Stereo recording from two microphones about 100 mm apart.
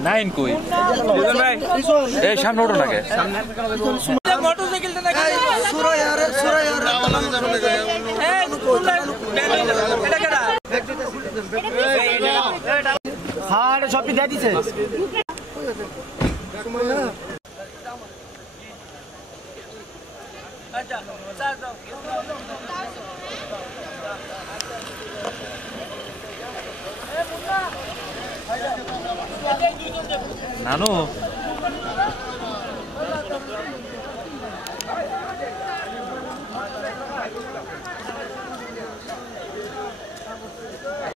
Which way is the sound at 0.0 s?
Centre (ahead or behind).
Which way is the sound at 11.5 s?
20° right (ahead or behind).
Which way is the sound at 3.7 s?
15° right (ahead or behind).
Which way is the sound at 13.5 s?
40° right (ahead or behind).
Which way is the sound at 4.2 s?
Centre (ahead or behind).